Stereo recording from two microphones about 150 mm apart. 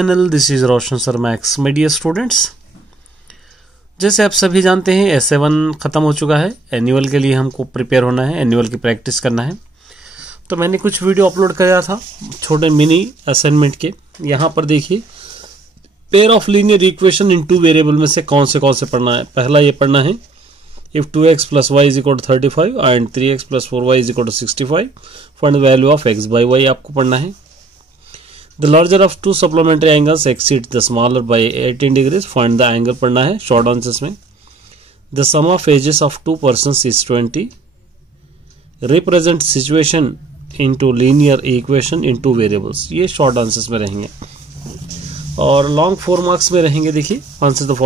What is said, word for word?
Channel this is Roshan sir max. My dear students, जैसे आप सभी जानते हैं एस सेवन ख़त्म हो चुका है। एनुअल के लिए हमको प्रिपेयर होना है, एनुअल की प्रैक्टिस करना है। तो मैंने कुछ वीडियो अपलोड किया था छोटे मिनी असाइनमेंट के। यहाँ पर देखिए, pair of linear equation in two variable में से कौन से कौन से पढ़ना है। पहला ये पढ़ना है, if two x plus Y is equal to thirty five and three x plus four Y is equal to sixty five find the value of x by Y आपको पढ़ना है। The larger of to supplementary angles exceed the smaller by eighteen degrees find the angle पढ़ना है short answers में। The some of edges of to persons is twenty. Represent situation into linear equation in two variables. ये short answers में रहेंगे और long four marks में रहेंगे। देखिए आंसर द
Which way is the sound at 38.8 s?
40° right (ahead or behind).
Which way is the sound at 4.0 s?
Centre (ahead or behind).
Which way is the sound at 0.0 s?
Centre (ahead or behind).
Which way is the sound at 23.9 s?
40° right (ahead or behind).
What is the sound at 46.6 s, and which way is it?
Speech, 50° right (ahead or behind).